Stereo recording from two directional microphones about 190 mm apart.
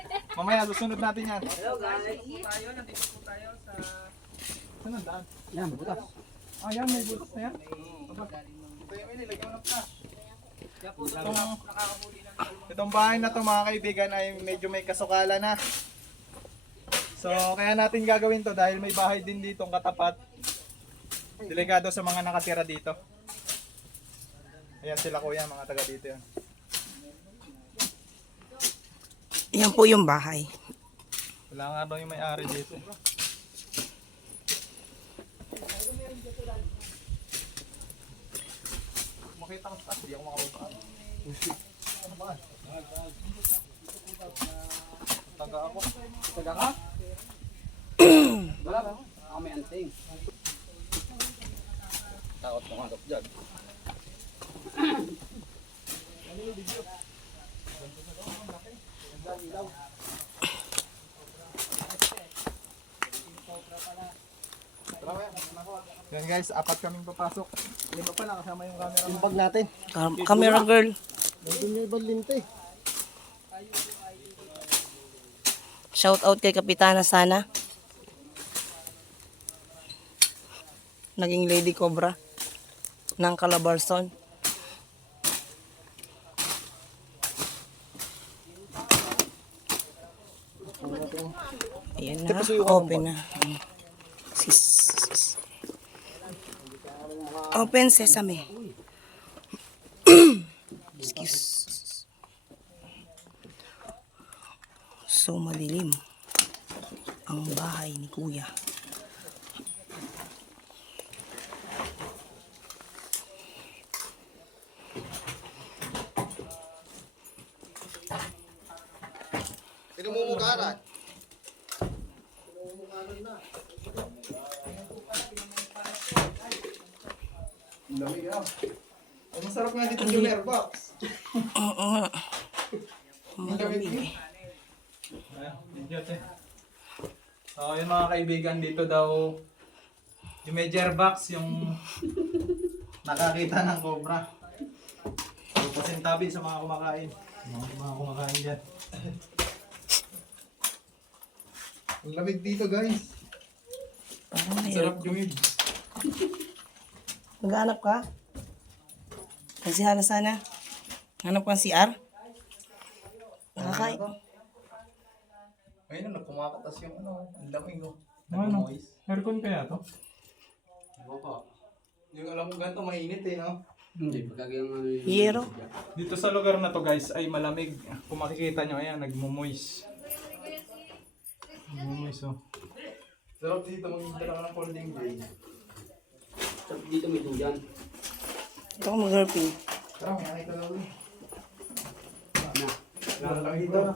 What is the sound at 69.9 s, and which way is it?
Speech, centre (ahead or behind).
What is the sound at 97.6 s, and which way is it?
Speech, 10° right (ahead or behind).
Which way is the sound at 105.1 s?
10° right (ahead or behind).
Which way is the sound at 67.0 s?
10° right (ahead or behind).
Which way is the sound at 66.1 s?
50° right (ahead or behind).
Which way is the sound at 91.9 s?
5° right (ahead or behind).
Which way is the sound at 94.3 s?
10° right (ahead or behind).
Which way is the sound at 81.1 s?
15° right (ahead or behind).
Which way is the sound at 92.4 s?
15° right (ahead or behind).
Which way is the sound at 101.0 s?
20° right (ahead or behind).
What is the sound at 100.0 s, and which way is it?
Throat clearing, 15° right (ahead or behind).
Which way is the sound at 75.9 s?
5° right (ahead or behind).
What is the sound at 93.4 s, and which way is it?
Speech, 5° left (ahead or behind).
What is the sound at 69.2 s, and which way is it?
Speech, 65° right (ahead or behind).